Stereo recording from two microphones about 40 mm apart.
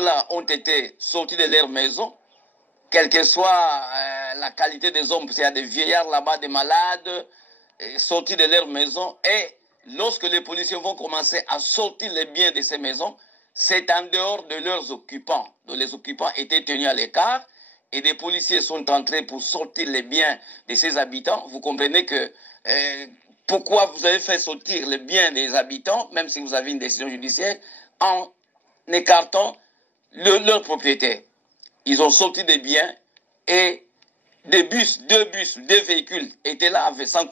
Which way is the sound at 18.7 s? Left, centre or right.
Left.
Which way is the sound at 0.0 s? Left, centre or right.
Left.